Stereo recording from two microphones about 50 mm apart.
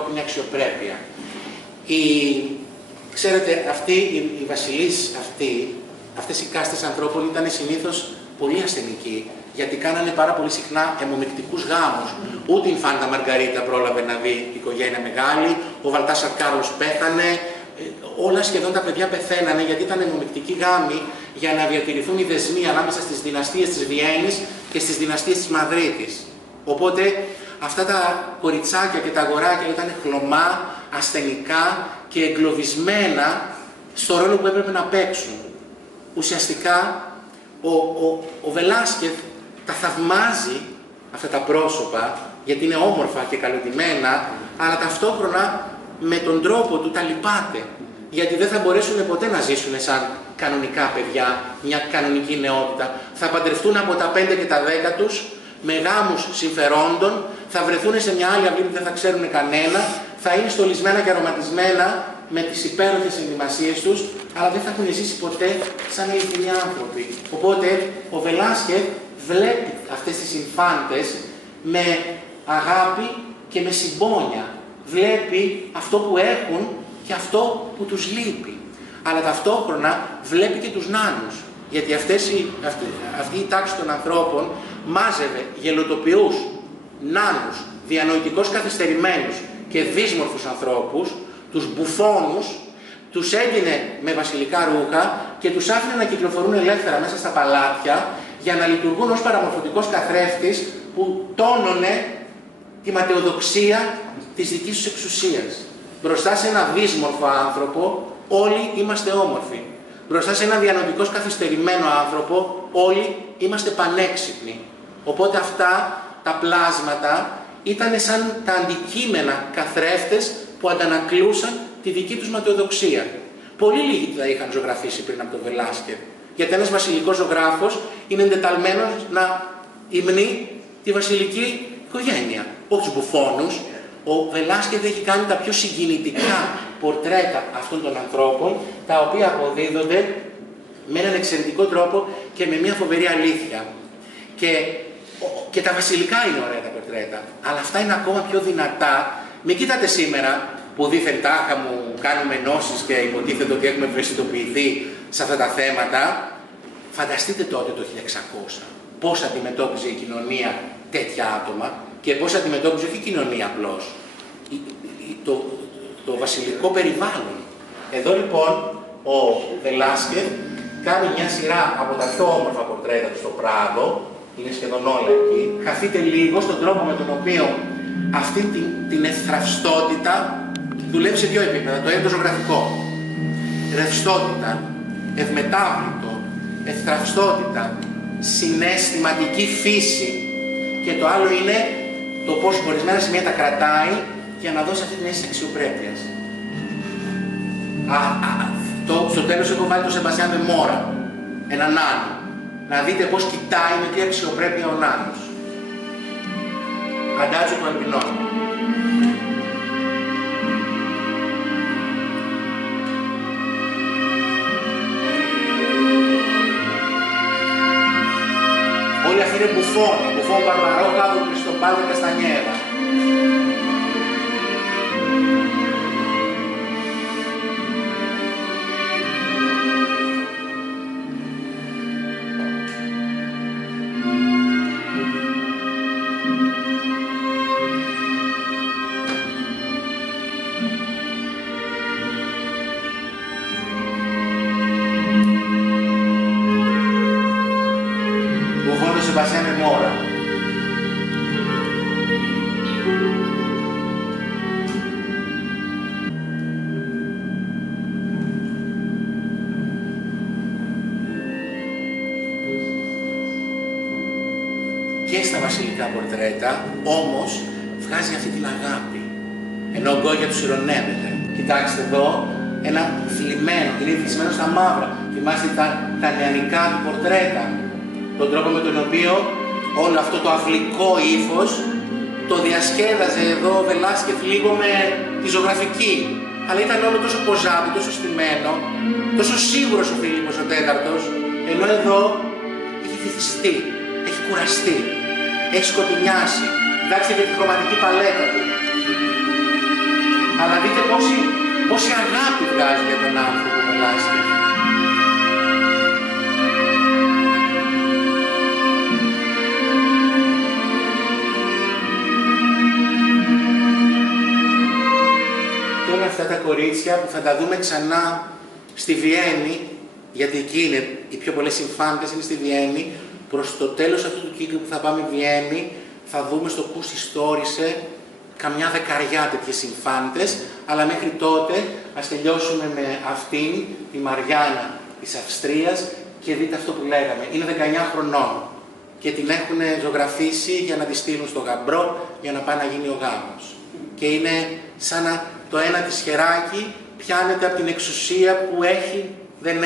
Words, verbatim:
μια αξιοπρέπεια. Η, ξέρετε, αυτοί οι, οι βασιλείς αυτοί, αυτές οι κάστες ανθρώπων ήταν συνήθως πολύ ασθενικοί, γιατί κάνανε πάρα πολύ συχνά αιμομυκτικούς γάμους. Ούτε η Ινφάντα Μαργαρίτα πρόλαβε να δει οικογένεια μεγάλη, ο Βαλτάσαρ Κάρλος πέθανε, όλα σχεδόν τα παιδιά πεθαίνανε γιατί ήταν αιμομυκτικοί γάμοι για να διατηρηθούν οι δεσμοί ανάμεσα στις δυναστείες της Βιέννης και στις δυναστείες της Μαδρίτης. Οπότε αυτά τα κοριτσάκια και τα αγοράκια ήταν χλωμά, ασθενικά και εγκλωβισμένα στο ρόλο που έπρεπε να παίξουν. Ουσιαστικά ο, ο, ο Βελάσκεθ τα θαυμάζει αυτά τα πρόσωπα, γιατί είναι όμορφα και καλωτιμένα, αλλά ταυτόχρονα με τον τρόπο του τα λυπάται, γιατί δεν θα μπορέσουν ποτέ να ζήσουν σαν κανονικά παιδιά, μια κανονική νεότητα. Θα παντρευτούν από τα πέντε και τα δέκα τους, με γάμους συμφερόντων, θα βρεθούν σε μια άλλη αυλή που δεν θα ξέρουν κανένα, θα είναι στολισμένα και αρωματισμένα με τις υπέροχες ενδυμασίες τους, αλλά δεν θα έχουν ζήσει ποτέ σαν ειλικρινοί άνθρωποι. Οπότε ο Βελάσκεθ βλέπει αυτές τις Ινφάντες με αγάπη και με συμπόνια. Βλέπει αυτό που έχουν και αυτό που τους λείπει. Αλλά ταυτόχρονα βλέπει και τους νάνους. Γιατί αυτές οι, αυτή, αυτή η τάξη των ανθρώπων μάζευε γελοτοποιούς, νάνους, διανοητικώς καθυστερημένους και δύσμορφους ανθρώπους, τους μπουφώνους, τους έγκαινε με βασιλικά ρούχα και τους άφηνε να κυκλοφορούν ελεύθερα μέσα στα παλάτια για να λειτουργούν ως παραμορφωτικός καθρέφτης που τόνωνε τη ματαιοδοξία της δικής τους εξουσίας. Μπροστά σε ένα δύσμορφο άνθρωπο όλοι είμαστε όμορφοι. Μπροστά σε ένα διανοητικώς καθυστερημένο άνθρωπο όλοι είμαστε πανέξυπνοι. Οπότε αυτά τα πλάσματα ήταν σαν τα αντικείμενα καθρέφτες που αντανακλούσαν τη δική τους ματαιοδοξία. Πολύ λίγοι θα είχαν ζωγραφίσει πριν από τον Βελάσκεθ. Γιατί ένας βασιλικός ζωγράφος είναι εντεταλμένος να υμνεί τη βασιλική οικογένεια, όχι τους μπουφώνους. Ο Βελάσκεθ έχει κάνει τα πιο συγκινητικά πορτρέτα αυτών των ανθρώπων, τα οποία αποδίδονται με έναν εξαιρετικό τρόπο και με μια φοβερή αλήθεια. Και, και τα βασιλικά είναι ωραία τα πορτρέτα, αλλά αυτά είναι ακόμα πιο δυνατά. Μην κοιτάτε σήμερα που δήθεν τάχα μου κάνουμε ενώσεις και υποτίθεται ότι έχουμε ευαισθητοποιηθεί σε αυτά τα θέματα. Φανταστείτε τότε το χίλια εξακόσια πώς αντιμετώπιζε η κοινωνία τέτοια άτομα και πώς αντιμετώπιζε όχι η κοινωνία απλώς, το, το βασιλικό περιβάλλον. Εδώ λοιπόν ο Βελάσκεθ κάνει μια σειρά από τα πιο όμορφα πορτρέτα του στο Πράδο, είναι σχεδόν όλα εκεί. Χαθείτε λίγο στον τρόπο με τον οποίο αυτή την, την ευθραυστότητα Δουλεύει σε δύο επίπεδα. Το ένα το ζωγραφικό. Ρευστότητα, ευμετάβλητο, ευθραυστότητα, συναισθηματική φύση. Και το άλλο είναι το πώς ορισμένα σημεία τα κρατάει για να δώσει αυτή την αίσθηση αξιοπρέπειας. Α, α, το, στο τέλος έχω βάλει το Σεμπαστιάν de Mora, έναν Νάνο. Να δείτε πώς κοιτάει με τι αξιοπρέπεια ο Νάνος. Αντάζω του Αλπινών. Όλοι αυτοί είναι μπουφόνοι, μπουφόν Μπαρμπαρό, Παύλο Κριστομπάλ και Καστανιέρα. Σεμπαστιάν de Mora. Και στα βασιλικά πορτρέτα, όμως, βγάζει αυτή την αγάπη. Ενώ ο Γκόγια τους ειρωνεύεται. Κοιτάξτε εδώ, ένα θλιμμένο, είναι θλιμμένο στα μαύρα. Θυμάστε τα, τα νεανικά του πορτρέτα. Τον τρόπο με τον οποίο όλο αυτό το αυλικό ύφος το διασκέδαζε εδώ ο Βελάσκεφ λίγο με τη ζωγραφική. Αλλά ήταν όλο τόσο ποζάδι, τόσο στημένο, τόσο σίγουρος ο Φίλιππος ο Τέταρτος, ενώ εδώ έχει βυθιστεί, έχει κουραστεί, έχει σκοτεινιάσει. Κοιτάξτε για τη χρωματική παλέτα του. Αλλά δείτε πόση, πόση αγάπη βγάζει για τον άνθρωπο ο Βελάσκεφ. Αυτά τα κορίτσια που θα τα δούμε ξανά στη Βιέννη, γιατί εκεί είναι οι πιο πολλές συμφάντες, είναι στη Βιέννη. Προς το τέλος αυτού του κύκλου που θα πάμε Βιέννη, θα δούμε στο Κούς Ιστόρισε καμιά δεκαριά τέτοιες συμφάντες, αλλά μέχρι τότε ας τελειώσουμε με αυτήν, τη Μαριάννα της Αυστρίας, και δείτε αυτό που λέγαμε. Είναι δεκαεννιά χρονών και την έχουν ζωγραφίσει για να τη στείλουν στο γαμπρό για να πάει να γίνει ο γάμος. Και είναι σαν να το ένα της χεράκι πιάνεται από την εξουσία που έχει, δεν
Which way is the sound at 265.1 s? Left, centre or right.
Left.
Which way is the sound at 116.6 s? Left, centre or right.
Left.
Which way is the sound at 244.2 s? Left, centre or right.
Left.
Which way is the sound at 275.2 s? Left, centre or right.
Centre.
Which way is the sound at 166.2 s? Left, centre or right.
Centre.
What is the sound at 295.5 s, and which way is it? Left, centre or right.
Speech, centre.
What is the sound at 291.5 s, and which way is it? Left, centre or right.
Speech, centre.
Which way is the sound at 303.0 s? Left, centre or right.
Left.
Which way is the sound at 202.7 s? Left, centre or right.
Left.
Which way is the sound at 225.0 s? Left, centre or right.
Left.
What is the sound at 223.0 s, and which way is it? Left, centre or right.
Music, left.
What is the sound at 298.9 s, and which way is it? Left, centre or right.
Music, left.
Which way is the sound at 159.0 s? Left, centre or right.
Left.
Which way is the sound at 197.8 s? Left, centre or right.
Left.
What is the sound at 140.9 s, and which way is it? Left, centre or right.
A man's voice, left.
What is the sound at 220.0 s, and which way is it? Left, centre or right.
Speech, left.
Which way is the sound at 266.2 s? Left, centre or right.
Centre.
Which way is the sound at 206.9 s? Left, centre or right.
Left.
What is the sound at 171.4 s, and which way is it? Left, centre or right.
Speech, left.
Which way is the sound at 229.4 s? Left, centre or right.
Left.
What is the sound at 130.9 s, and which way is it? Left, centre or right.
A man's voice, centre.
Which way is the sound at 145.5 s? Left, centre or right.
Left.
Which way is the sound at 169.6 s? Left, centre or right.
Left.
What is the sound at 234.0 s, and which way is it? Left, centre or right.
Music, left.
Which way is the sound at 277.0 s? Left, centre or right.
Left.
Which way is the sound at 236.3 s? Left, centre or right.
Left.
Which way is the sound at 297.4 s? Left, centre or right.
Centre.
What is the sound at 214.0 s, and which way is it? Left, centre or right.
Music, left.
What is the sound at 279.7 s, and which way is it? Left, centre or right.
Speech, left.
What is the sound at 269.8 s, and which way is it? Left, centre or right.
Music, centre.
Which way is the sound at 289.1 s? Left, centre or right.
Centre.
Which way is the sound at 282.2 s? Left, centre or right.
Centre.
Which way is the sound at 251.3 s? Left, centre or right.
Left.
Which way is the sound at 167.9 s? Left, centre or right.
Left.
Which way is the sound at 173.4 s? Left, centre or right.
Left.